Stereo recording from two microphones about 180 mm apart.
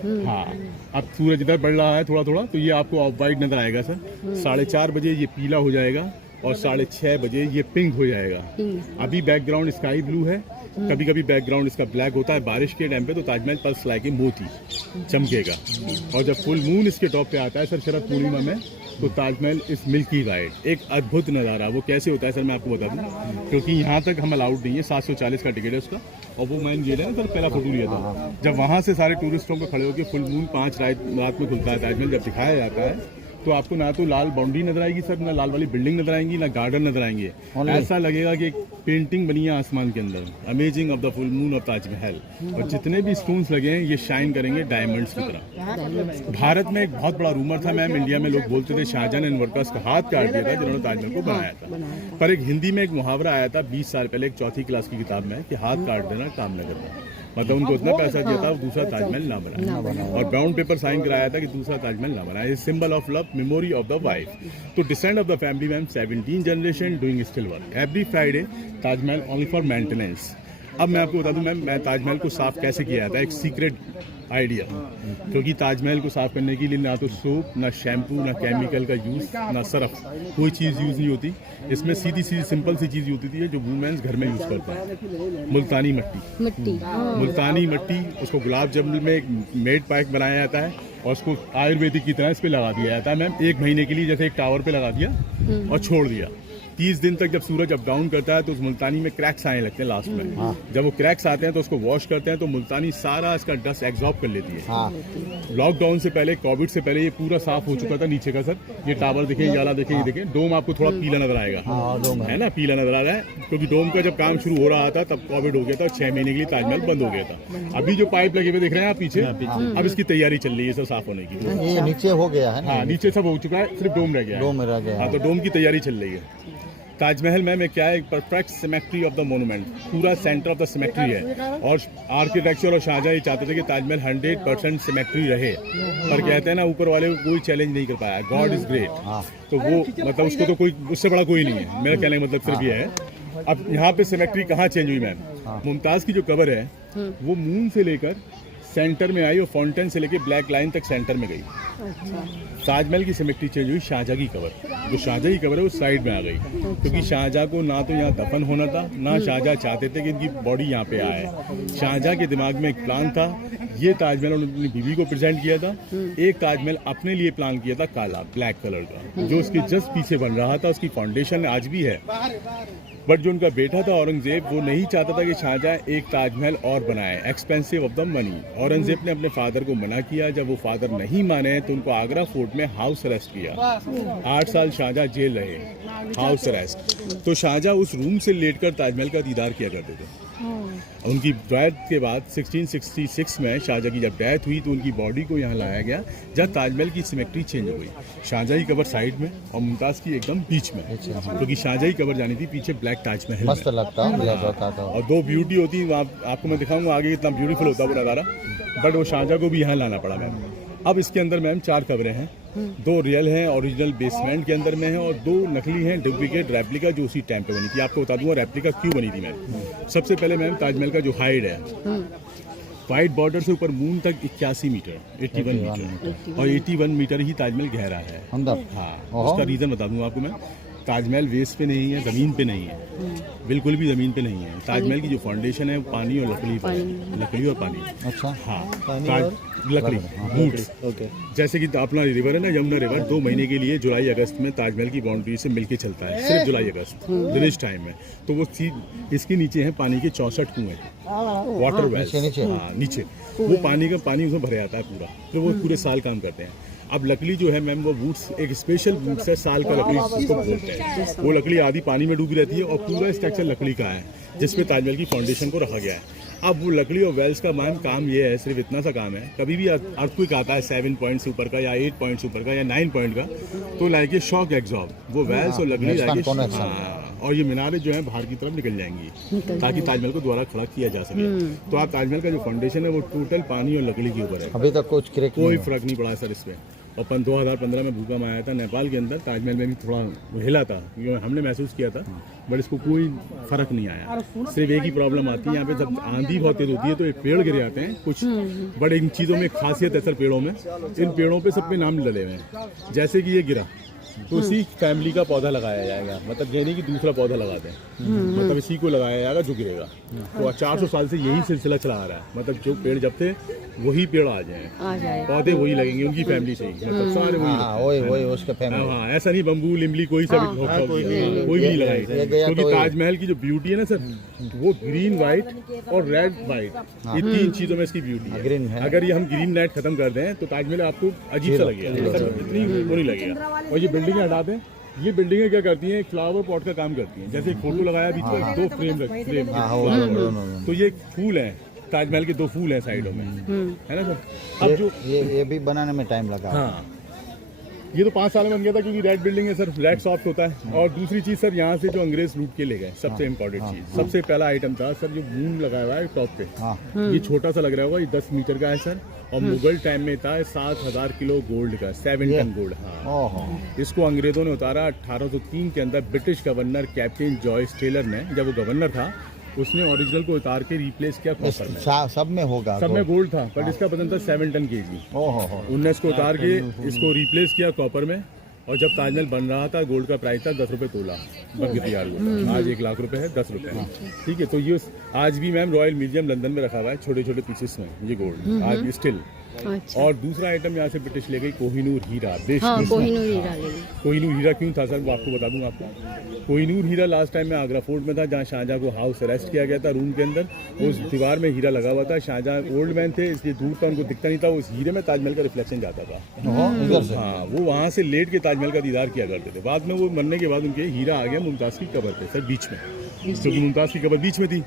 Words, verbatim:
हाँ, अब सूरज इधर बढ़ रहा है थोड़ा थोड़ा, तो ये आपको ऑफ वाइट नजर आएगा सर। साढ़े चार बजे ये पीला हो जाएगा और साढ़े छह बजे ये पिंक हो जाएगा। अभी बैकग्राउंड स्काई ब्लू है, कभी कभी बैकग्राउंड इसका ब्लैक होता है। बारिश के टाइम पे तो ताजमहल पल्स लाइक मोती चमकेगा, और जब फुल मून इसके टॉप पे आता है सर शरद पूर्णिमा में, तो ताजमहल इस मिल्की वाइट एक अद्भुत नज़ारा। वो कैसे होता है सर मैं आपको बता दूं, क्योंकि यहाँ तक हम अलाउड नहीं है, सात सौ चालीस का टिकट है उसका। और वो मैंने ये ना सर पहला फोटो लिया था, जब वहाँ से सारे टूरिस्टों को खड़े होकर फुल मून पाँच रात रात में खुलता है ताजमहल, जब दिखाया जाता है तो आपको ना तो लाल बाउंड्री नजर आएगी सर, ना लाल वाली बिल्डिंग नजर आएंगी, ना गार्डन नजर आएंगे। ऐसा लगेगा कि एक पेंटिंग बनी है आसमान के अंदर। Amazing of the full moon of Taj Mahal. और जितने भी स्टोन्स लगे हैं ये शाइन करेंगे डायमंड्स की तरह। भारत में एक बहुत बड़ा रूमर था मैम, इंडिया में लोग बोलते थे शाहजहां ने अनवर का हाथ काट दिया था जिन्होंने ताजमहल को बनाया था। पर एक हिंदी में एक मुहावरा आया था बीस साल पहले एक चौथी क्लास की किताब में कि हाथ काट देना काम न करना, मतलब उनको इतना पैसा दिया था वो दूसरा ताजमहल ना बनाया, और ब्राउन पेपर साइन कराया था कि दूसरा ताजमहल ना बनाया। Symbol of love, memory of the wife. तो descend of the family ma'am, seventeen generation doing still work every Friday. Taj Mahal only for maintenance. अब मैं आपको बता दूं मैम, मैं ताजमहल को साफ कैसे किया था, एक सीक्रेट आइडिया। क्योंकि ताजमहल को साफ करने के लिए ना तो सोप, ना शैम्पू, ना केमिकल का यूज़, ना सरफ, कोई चीज़ यूज़ नहीं होती। इसमें सीधी सीधी सिंपल सी चीज़ होती थी जो वुमेन्स घर में यूज़ करते हैं, मुल्तानी मट्टी। मट्टी मुल्तानी मट्टी, उसको गुलाब जमुन में एक मेड पैक बनाया जाता है और उसको आयुर्वेदिक की तरह इस पर लगा दिया जाता है मैम, एक महीने के लिए। जैसे एक टावर पे लगा दिया और छोड़ दिया, तीस दिन तक जब सूरज अप डाउन करता है तो उस मुल्तानी में क्रैक्स आने लगते हैं लास्ट में। हाँ। जब वो क्रैक्स आते हैं तो उसको वॉश करते हैं तो मुल्तानी सारा इसका डस्ट एब्जॉर्ब कर लेती है। हाँ। लॉकडाउन से पहले, कोविड से पहले ये पूरा साफ हो चुका था नीचे का सर। ये टावर देखें, जाला देखें, ये देखें, डोम आपको थोड़ा पीला नजर आएगा। हाँ, है ना, पीला नजर आ रहा है, क्योंकि डोम का जब काम शुरू हो रहा था तब कोविड हो गया था, छह महीने के लिए ताजमहल बंद हो गया था। अभी जो पाइप लगे हुए देख रहे हैं आप पीछे, अब इसकी तैयारी चल रही है सर साफ होने की। नीचे हो गया है, हाँ नीचे सब हो चुका है, सिर्फ डोम रह गया। हाँ, तो डोम की तैयारी चल रही है। ताजमहल में क्या है, perfect symmetry of the monument, पूरा सेंटर ऑफ द सिमेट्री है। और आर्किटेक्चर और शाहजहां ये चाहते थे कि ताजमहल हंड्रेड परसेंट सिमेट्री रहे, पर कहते हैं ना ऊपर वाले को कोई चैलेंज नहीं कर पाया। गॉड इज ग्रेट, तो वो मतलब उसको तो कोई उससे बड़ा कोई नहीं है, मेरा कहने का मतलब सिर्फ ये है। अब यहाँ पे सिमेट्री कहाँ चेंज हुई मैम, मुमताज़ की जो कवर है वो मून से लेकर सेंटर में आई और फाउंटेन से लेकर ब्लैक लाइन तक सेंटर में गई। ताजमहल की सिमेट्री चेंज हुई, शाहजहां की कवर, जो शाहजहां की कवर है वो साइड में आ गई, क्योंकि शाहजहां को ना तो यहाँ दफन होना था, ना शाहजहां चाहते थे कि इनकी बॉडी यहाँ पे आए। शाहजहां के दिमाग में एक प्लान था, ये ताजमहल उन्होंने अपनी बीवी को प्रेजेंट किया था। एक ताजमहल अपने लिए प्लान किया था काला, ब्लैक कलर का, जो उसके जस्ट पीछे बन रहा था, उसकी फाउंडेशन आज भी है। बट जो उनका बेटा था औरंगजेब, वो नहीं चाहता था कि शाहजहां एक ताजमहल और बनाए, expensive of the money. Aurangzeb ने अपने फादर को मना किया, जब वो फादर नहीं माने तो उनको आगरा फोर्ट में हाउस अरेस्ट किया। आठ साल शाहजहां जेल रहे, हाउस अरेस्ट। तो शाहजहां उस रूम से लेटकर ताजमहल का दीदार किया करते थे। उनकी डेथ के बाद सोलह सौ छियासठ में शाहजहां की जब डेथ हुई तो उनकी बॉडी को यहाँ लाया गया, जब ताजमहल की सिमेट्री चेंज हो गई। शाहजहां की कबर साइड में और मुमताज़ की एकदम बीच में, क्योंकि शाहजहां की कबर जानी थी पीछे ब्लैक ताजमहल, मस्त लगता है। और दो ब्यूटी होती है, आपको मैं दिखाऊंगा आगे कितना ब्यूटीफुल होता है वो नज़ारा। बट वो शाहजहां को भी यहाँ लाना पड़ा मैम। अब इसके अंदर मैम चार कब्रें हैं, दो रियल हैं ओरिजिनल बेसमेंट के अंदर में हैं, और दो नकली हैं डुप्लीकेट रेप्लिका जो उसी टाइम पे बनी थी। आपको बता दूंगा रेप्लिका क्यों बनी थी मैम। सबसे पहले मैम ताजमहल का जो हाइड है वाइट बॉर्डर से ऊपर मून तक इक्यासी मीटर इक्यासी मीटर और इक्यासी मीटर ही ताजमहल गहरा है अंदर। हाँ, उसका रीज़न बता दूँ आपको मैं। ताजमहल वेस्ट पे नहीं है, ज़मीन पे नहीं है, बिल्कुल भी ज़मीन पे नहीं है। ताजमहल की जो फाउंडेशन है वो पानी और लकड़ी पर है, लकड़ी और पानी। अच्छा हाँ, पानी और लकड़ी बूट्स। ओके, जैसे कि अपना रिवर है ना, यमुना रिवर, दो महीने के लिए जुलाई अगस्त में ताजमहल की बाउंड्री से मिलके चलता है, सिर्फ जुलाई अगस्त विलेज टाइम में। तो वो इसके नीचे है पानी के चौसठ कुएं, वाटर वेल्स नीचे, हाँ नीचे वो पानी का पानी उसमें भरे आता है पूरा, तो वो पूरे साल काम करते हैं। अब लकड़ी जो है मैम, वो बूट्स एक स्पेशल बूट्स है, साल का लकड़ी उसको बोलते हैं। वो लकड़ी आधी पानी में डूबी रहती है और पूरा स्ट्रक्चर लकड़ी का है जिसपे ताजमहल की फाउंडेशन को रखा गया है। अब वो लकड़ी और वेल्स का मैम काम ये है, सिर्फ इतना सा काम है, कभी भी अर्थक्वेक आता है सेवन पॉइंट से ऊपर का या एट पॉइंट से ऊपर का या नाइन पॉइंट का, तो लाइक ये शॉक एब्जॉर्ब वो वेल्स और लकड़ी लाइक, और ये मीनारें जो है बाहर की तरफ निकल जाएंगी ताकि ताजमहल को दोबारा खड़ा किया जा सके। तो आप ताजमहल का जो फाउंडेशन है वो टोटल पानी और लकड़ी के ऊपर है। अभी तक कुछ कोई फर्क नहीं पड़ा सर इस पर। और दो हज़ार पंद्रह में भूकंप आया था नेपाल के अंदर, ताजमहल में भी थोड़ा हिला था, क्योंकि हमने महसूस किया था, बट इसको कोई फर्क नहीं आया। सिर्फ एक ही प्रॉब्लम आती है यहाँ पे, जब आंधी बहुत तेज होती है तो एक पेड़ गिर जाते हैं कुछ, बट इन चीज़ों में खासियत है सर पेड़ों में, इन पेड़ों पे सब पे नाम डले हुए हैं। जैसे कि ये गिरा तो उसी फैमिली का पौधा लगाया जाएगा, मतलब ये नहीं कि दूसरा पौधा लगाते हैं, मतलब इसी को लगाया जाएगा जो गिरेगा। तो चार सौ साल से यही सिलसिला चला आ रहा है, मतलब जो पेड़ जब थे वही पेड़ आ जाए, पौधे वही लगेंगे उनकी फैमिली से ही, मतलब सारे वही वही उसका फैमिली। हाँ, ऐसा नहीं बम्बू लिमली कोई सा भी कोई भी नहीं लगाएंगे, क्योंकि ताजमहल की जो ब्यूटी है ना सर, वो ग्रीन व्हाइट और रेड व्हाइट, ये तीन चीजों में इसकी ब्यूटी है। अगर ये हम ग्रीन लाइट खत्म कर दें तो ताजमहल आपको अजीब सा लगेगा, इतनी वो नहीं लगेगा। और ये बिल्डिंगें हटा दें, ये बिल्डिंगें क्या करती हैं, एक फ्लावर पॉट का काम करती हैं। जैसे एक फोटो लगाया भी, दो फ्रेम फ्रेम तो ये फूल है, ताजमहल के दो फूल हैं साइडों में, है ना सर। अब जो ये ये भी बनाने में टाइम लगा। हाँ, ये तो पाँच साल में बन गया था, क्योंकि रेड बिल्डिंग है सर, रेड सॉफ्ट होता है। और दूसरी चीज़ सर, यहाँ से जो अंग्रेज लूट के ले गए, सबसे इम्पोर्टेंट चीज़, सबसे पहला आइटम था सर जो मून लगाया हुआ है टॉप पे। ये छोटा सा लग रहा होगा, ये दस मीटर का है सर, और मुगल टाइम में था सात हजार किलो गोल्ड का, सेवन टन गोल्ड। हाँ, इसको अंग्रेजों ने उतारा अठारह सौ तीन के अंदर। British governor captain Joyce Taylor ने, जब वो गवर्नर था, उसने ओरिजिनल को उतार के रिप्लेस किया कॉपर में। सब में होगा, सब में गोल्ड था, बट इसका वजन था सेवन टन के जी। उनने इसको उतार के इसको रिप्लेस किया कॉपर में। और जब ताजमहल बन रहा था, गोल्ड का प्राइस था दस रुपए तोला, बल्कि तैयार हुआ। आज एक लाख रुपए है, दस रुपए, ठीक है। तो ये आज भी मैम रॉयल म्यूजियम लंदन में रखा हुआ है, छोटे छोटे पीसेस में ये गोल्ड आज भी स्टिल। अच्छा। और दूसरा आइटम यहाँ से ब्रिटिश ले गई, कोहिनूर हीरा। हाँ, कोहिनूर हीरा ले गई। कोहिनूर हीरा क्यों था सर, वो आपको बता दूँ आपको। कोहिनूर हीरा लास्ट टाइम में आगरा फोर्ट में था, जहाँ शाहजहाँ को हाउस अरेस्ट किया गया था, रूम के अंदर उस दीवार में हीरा लगा हुआ था। शाहजहाँ ओल्ड मैन थे, इसलिए दूर का उनको दिखता नहीं था, उस हीरे में ताजमहल का रिफ्लेक्शन जाता था। हाँ, वो वहाँ से लेट के ताजमहल का दीदार किया करते थे। बाद में वो मरने के बाद उनके हीरा आ गया मुमताज़ की कब्र पे सर, बीच में, क्योंकि मुमताज़ की कब्र बीच में थी,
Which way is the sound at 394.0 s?
55° right (ahead or behind).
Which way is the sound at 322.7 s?
60° right (ahead or behind).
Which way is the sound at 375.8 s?
50° right (ahead or behind).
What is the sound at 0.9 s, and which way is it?
Speech, 55° right (ahead or behind).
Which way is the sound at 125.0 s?
55° right (ahead or behind).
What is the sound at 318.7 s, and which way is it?
Speech, 55° right (ahead or behind).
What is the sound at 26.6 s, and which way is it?
Speech, 45° right (ahead or behind).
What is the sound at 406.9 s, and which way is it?
Speech, 45° right (ahead or behind).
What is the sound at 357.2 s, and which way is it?
Speech, 55° right (ahead or behind).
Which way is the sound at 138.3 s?
55° right (ahead or behind).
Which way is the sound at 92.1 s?
50° right (ahead or behind).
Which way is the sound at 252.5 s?
55° right (ahead or behind).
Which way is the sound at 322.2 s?
35° right (ahead or behind).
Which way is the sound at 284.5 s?
30° right (ahead or behind).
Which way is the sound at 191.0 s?
50° right (ahead or behind).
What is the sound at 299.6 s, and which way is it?
Speech, 55° right (ahead or behind).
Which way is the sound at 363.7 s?
60° right (ahead or behind).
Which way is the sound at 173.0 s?
55° right (ahead or behind).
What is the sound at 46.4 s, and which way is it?
A man's voice, 55° right (ahead or behind).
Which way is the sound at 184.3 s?
55° right (ahead or behind).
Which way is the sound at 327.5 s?
55° right (ahead or behind).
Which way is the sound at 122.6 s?
55° right (ahead or behind).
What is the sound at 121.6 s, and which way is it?
Speech, 30° right (ahead or behind).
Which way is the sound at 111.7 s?
35° right (ahead or behind).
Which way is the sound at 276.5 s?
55° right (ahead or behind).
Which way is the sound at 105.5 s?
50° right (ahead or behind).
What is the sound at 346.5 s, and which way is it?
Speech, 60° right (ahead or behind).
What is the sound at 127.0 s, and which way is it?
Speech, 60° right (ahead or behind).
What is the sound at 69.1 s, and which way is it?
Speech, 50° right (ahead or behind).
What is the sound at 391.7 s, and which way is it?
Speech, 55° right (ahead or behind).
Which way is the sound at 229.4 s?
55° right (ahead or behind).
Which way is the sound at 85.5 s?
55° right (ahead or behind).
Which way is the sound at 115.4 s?
55° right (ahead or behind).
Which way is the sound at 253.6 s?
50° right (ahead or behind).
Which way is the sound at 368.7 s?
55° right (ahead or behind).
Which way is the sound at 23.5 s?
60° right (ahead or behind).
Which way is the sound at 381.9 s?
55° right (ahead or behind).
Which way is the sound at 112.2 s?
55° right (ahead or behind).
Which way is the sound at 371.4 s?
40° right (ahead or behind).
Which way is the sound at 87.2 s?
60° right (ahead or behind).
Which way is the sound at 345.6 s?
45° right (ahead or behind).